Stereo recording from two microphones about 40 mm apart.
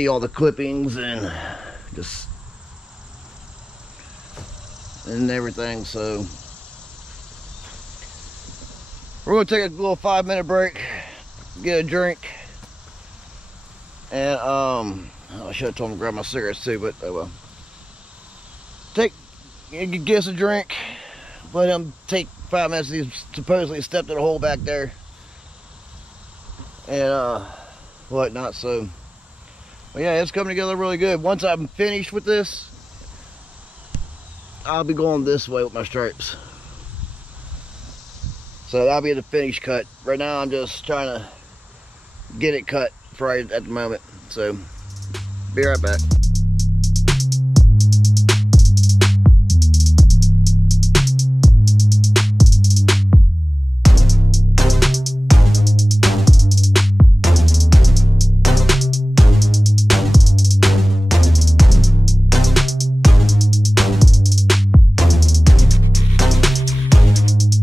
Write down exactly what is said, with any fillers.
all the clippings and just and everything. So we're going to take a little five minute break, get a drink, and um I should have told him to grab my cigarettes too, but oh well. Take get us a drink, let him take five minutes. He supposedly stepped in a hole back there and uh whatnot. So but yeah, it's coming together really good. Once I'm finished with this, I'll be going this way with my stripes. So that'll be the finished cut. Right now I'm just trying to get it cut right at the moment. So be right back.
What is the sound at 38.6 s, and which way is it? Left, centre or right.
Speech, centre.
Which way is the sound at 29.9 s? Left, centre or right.
Centre.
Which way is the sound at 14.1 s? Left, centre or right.
Centre.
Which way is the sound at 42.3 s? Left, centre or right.
Centre.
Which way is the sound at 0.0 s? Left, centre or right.
Centre.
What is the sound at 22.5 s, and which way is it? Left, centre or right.
Speech, right.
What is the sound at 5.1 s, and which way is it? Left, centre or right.
Speech, centre.